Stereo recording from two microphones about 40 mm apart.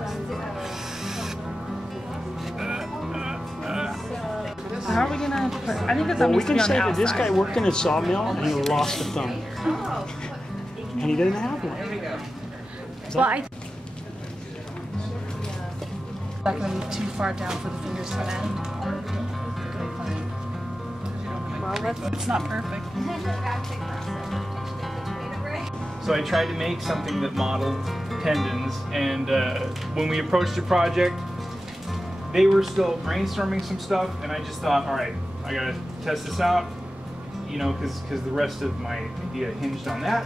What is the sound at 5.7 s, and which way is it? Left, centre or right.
Speech, centre.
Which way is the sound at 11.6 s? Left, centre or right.
Centre.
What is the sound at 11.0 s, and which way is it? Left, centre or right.
Speech, centre.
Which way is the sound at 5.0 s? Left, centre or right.
Centre.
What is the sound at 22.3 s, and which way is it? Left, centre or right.
Speech, right.